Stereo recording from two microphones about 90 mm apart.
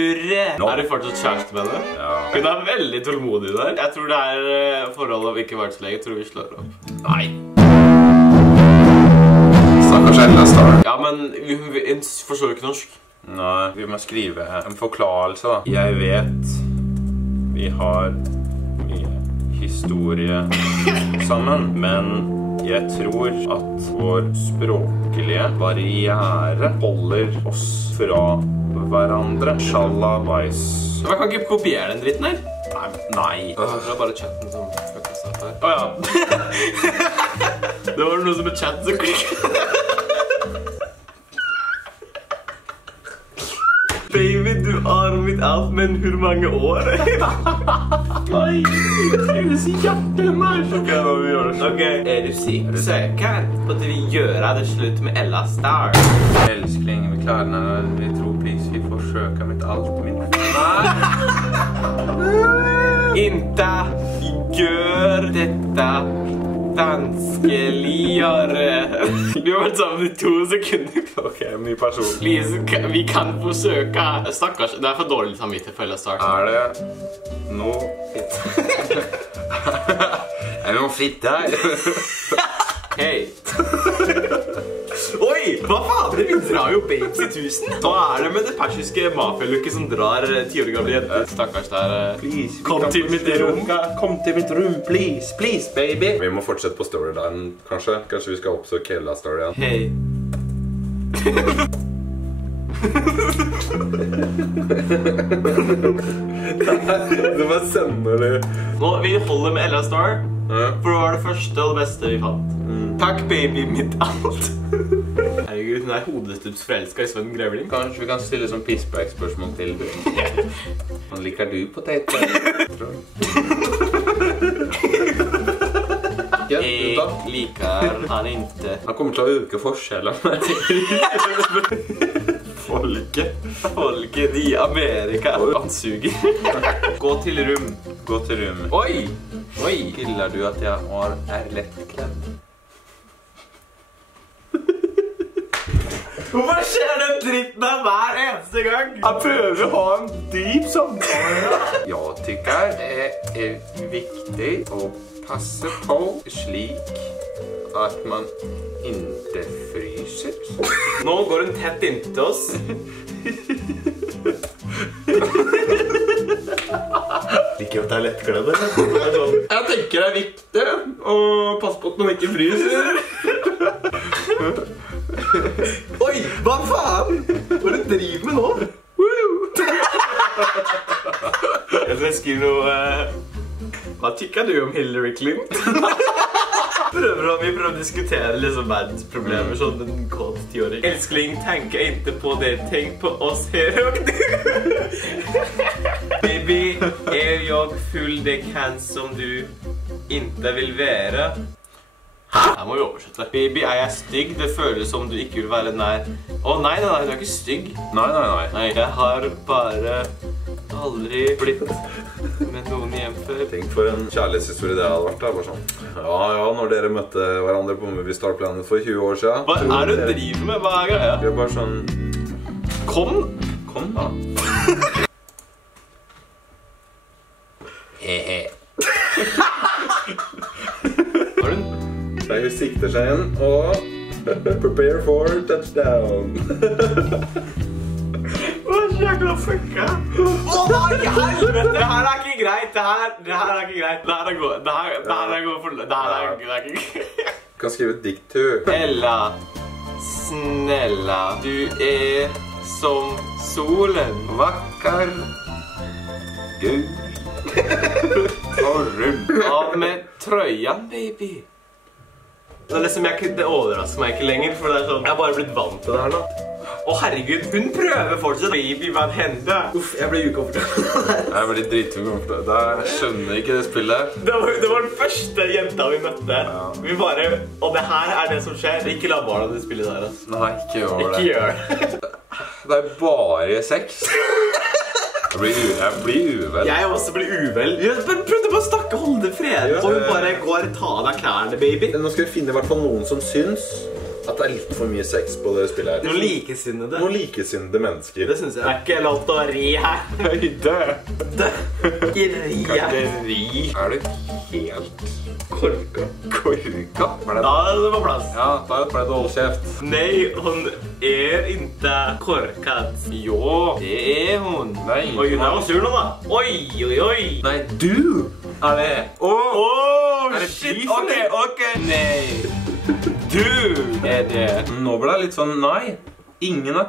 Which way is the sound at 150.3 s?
15° left (ahead or behind).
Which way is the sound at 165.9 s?
Centre (ahead or behind).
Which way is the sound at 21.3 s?
10° left (ahead or behind).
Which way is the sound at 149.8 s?
5° left (ahead or behind).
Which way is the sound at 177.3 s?
Centre (ahead or behind).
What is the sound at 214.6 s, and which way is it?
Speech, centre (ahead or behind).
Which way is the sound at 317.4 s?
5° left (ahead or behind).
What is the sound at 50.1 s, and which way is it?
Music, 5° left (ahead or behind).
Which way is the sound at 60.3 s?
10° right (ahead or behind).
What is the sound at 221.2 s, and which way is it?
Speech, 15° left (ahead or behind).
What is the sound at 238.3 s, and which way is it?
Music, 5° right (ahead or behind).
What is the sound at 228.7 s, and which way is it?
Cough, 15° right (ahead or behind).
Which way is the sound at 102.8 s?
5° right (ahead or behind).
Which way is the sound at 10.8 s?
Centre (ahead or behind).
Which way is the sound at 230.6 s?
10° left (ahead or behind).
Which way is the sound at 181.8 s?
15° right (ahead or behind).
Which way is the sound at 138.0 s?
5° left (ahead or behind).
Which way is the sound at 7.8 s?
15° right (ahead or behind).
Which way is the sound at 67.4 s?
5° right (ahead or behind).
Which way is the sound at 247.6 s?
10° left (ahead or behind).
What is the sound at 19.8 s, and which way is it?
Speech, 15° left (ahead or behind).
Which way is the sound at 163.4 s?
Centre (ahead or behind).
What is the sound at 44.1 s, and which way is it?
Speech, 20° right (ahead or behind).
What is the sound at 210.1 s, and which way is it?
Music, centre (ahead or behind).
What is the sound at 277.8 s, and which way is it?
A man's voice, 15° right (ahead or behind).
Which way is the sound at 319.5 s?
5° right (ahead or behind).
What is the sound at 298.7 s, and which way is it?
Speech, 15° right (ahead or behind).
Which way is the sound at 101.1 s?
5° right (ahead or behind).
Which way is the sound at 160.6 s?
15° right (ahead or behind).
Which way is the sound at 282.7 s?
5° left (ahead or behind).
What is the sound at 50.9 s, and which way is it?
Music, 20° left (ahead or behind).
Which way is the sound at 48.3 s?
5° left (ahead or behind).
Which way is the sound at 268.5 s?
5° right (ahead or behind).